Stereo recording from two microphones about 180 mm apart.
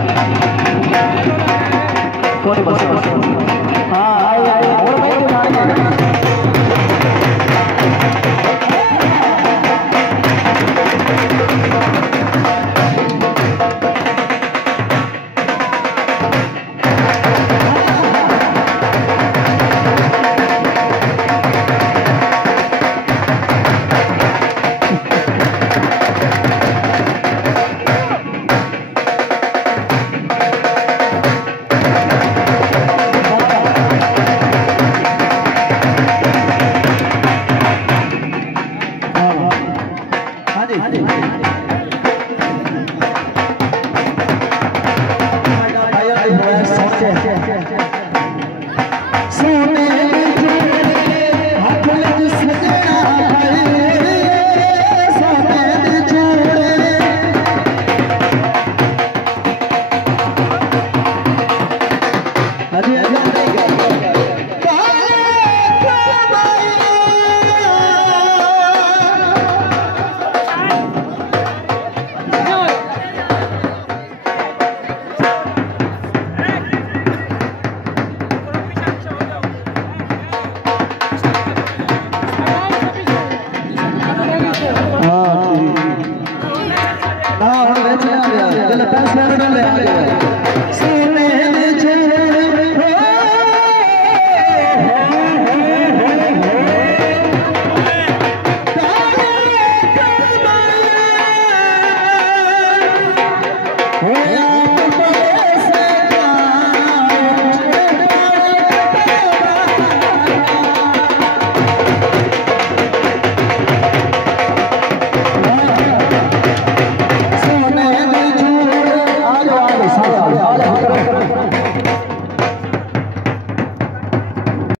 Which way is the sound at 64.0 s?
45° right (ahead or behind).